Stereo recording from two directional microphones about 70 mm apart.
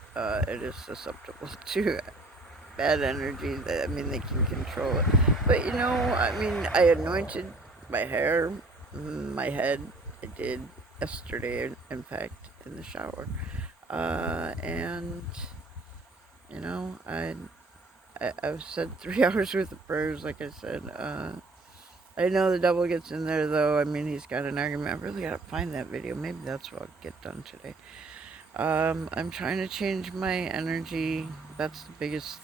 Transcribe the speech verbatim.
uh, it is susceptible to bad energy. That I mean, they can control it. But you know, I mean, I anointed my hair, my head. I did yesterday, in fact, in the shower. Uh, and you know, I, I I've said three hours worth of prayers, like I said. Uh, I know the devil gets in there, though. I mean, he's got an argument. I really got to find that video. Maybe that's what I'll get done today. Um, I'm trying to change my energy. That's the biggest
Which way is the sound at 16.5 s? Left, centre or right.
Centre.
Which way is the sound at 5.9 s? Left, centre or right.
Centre.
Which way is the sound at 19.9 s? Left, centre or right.
Centre.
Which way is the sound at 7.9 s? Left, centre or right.
Right.